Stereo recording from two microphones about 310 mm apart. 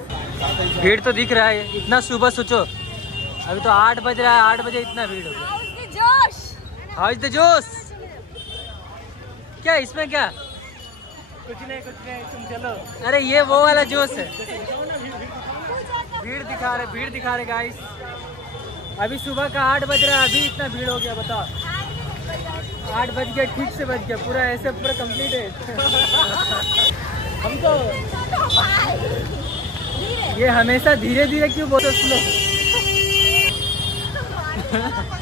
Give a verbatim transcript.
भीड़ तो दिख रहा है, इतना सुबह सोचो, अभी तो आठ बज रहा है, आठ बजे इतना भीड़ हो गया। हाउ इज द जोश? क्या इसमें क्या? कुछ नहीं कुछ नहीं, तुम चलो। अरे ये वो वाला जोश है। भीड़ दिखा रहे भीड़ दिखा रहे गाइस। अभी सुबह का आठ बज रहा है, अभी इतना भीड़ हो गया, बताओ। आठ बज गया, ठीक से बज गया, पूरा ऐसे पूरा कंप्लीट है। हम तो ये हमेशा धीरे धीरे क्यों बोलते स्लो?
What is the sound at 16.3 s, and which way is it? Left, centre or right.
Speech, centre.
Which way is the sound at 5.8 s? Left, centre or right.
Centre.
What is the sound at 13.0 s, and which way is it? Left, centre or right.
Speech, centre.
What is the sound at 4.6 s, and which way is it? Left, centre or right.
Speech, centre.